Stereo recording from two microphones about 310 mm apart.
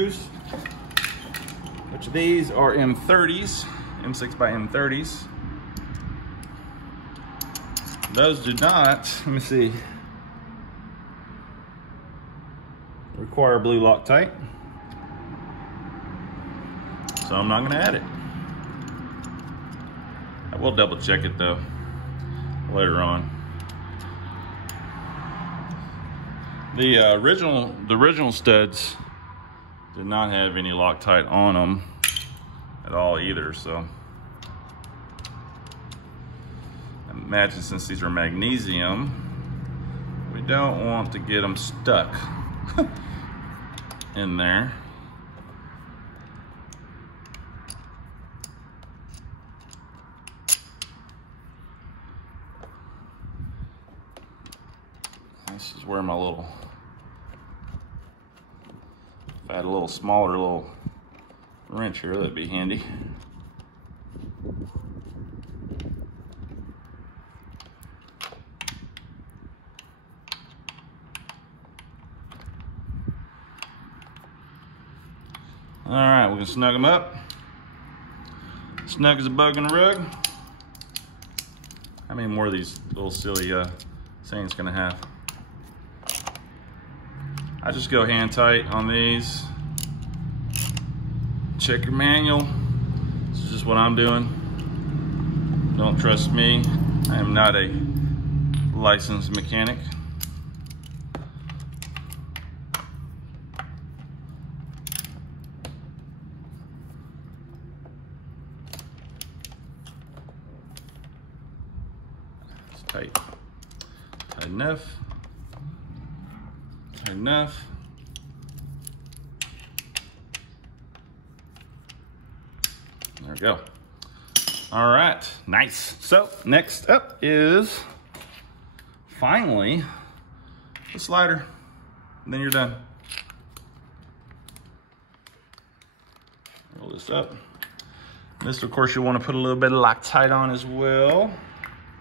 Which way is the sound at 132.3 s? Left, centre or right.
Centre.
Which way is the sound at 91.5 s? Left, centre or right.
Centre.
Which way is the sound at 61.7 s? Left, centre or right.
Centre.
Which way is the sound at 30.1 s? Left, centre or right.
Centre.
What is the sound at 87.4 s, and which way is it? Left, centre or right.
Speech, centre.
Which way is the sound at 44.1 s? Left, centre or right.
Centre.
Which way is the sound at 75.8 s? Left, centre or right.
Centre.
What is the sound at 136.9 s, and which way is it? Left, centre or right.
Speech, centre.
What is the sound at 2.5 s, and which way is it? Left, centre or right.
Speech, right.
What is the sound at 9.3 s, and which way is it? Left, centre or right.
Speech, right.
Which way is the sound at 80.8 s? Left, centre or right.
Right.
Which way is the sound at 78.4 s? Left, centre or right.
Centre.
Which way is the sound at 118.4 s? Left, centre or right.
Centre.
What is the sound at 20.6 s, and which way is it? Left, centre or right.
Speech, centre.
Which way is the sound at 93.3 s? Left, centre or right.
Centre.